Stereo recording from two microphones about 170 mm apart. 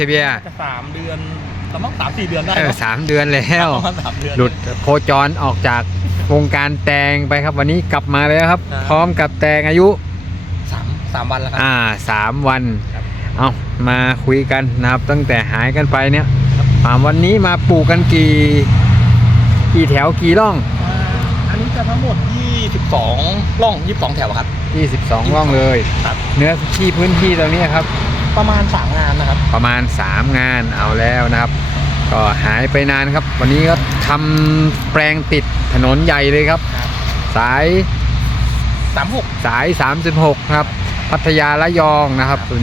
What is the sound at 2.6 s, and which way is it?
Speech, centre (ahead or behind).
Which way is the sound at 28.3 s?
25° right (ahead or behind).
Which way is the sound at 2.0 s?
50° right (ahead or behind).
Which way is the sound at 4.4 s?
5° left (ahead or behind).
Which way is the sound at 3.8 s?
15° right (ahead or behind).